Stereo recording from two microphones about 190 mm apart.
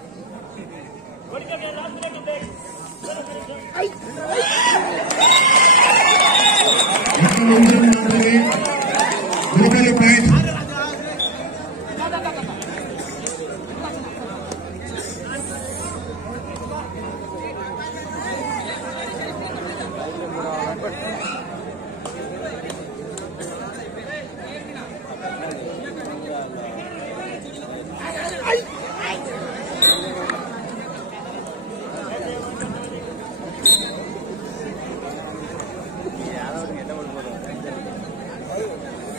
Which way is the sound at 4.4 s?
45° left (ahead or behind).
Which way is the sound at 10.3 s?
10° left (ahead or behind).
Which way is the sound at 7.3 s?
50° left (ahead or behind).